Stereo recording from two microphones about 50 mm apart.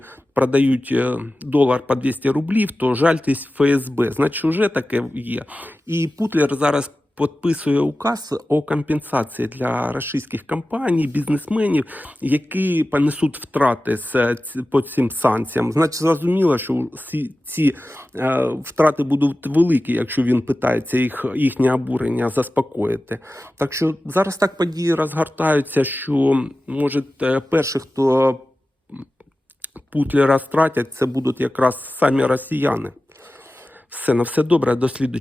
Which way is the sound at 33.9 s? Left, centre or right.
Right.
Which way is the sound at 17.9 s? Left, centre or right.
Right.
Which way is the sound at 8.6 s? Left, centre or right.
Right.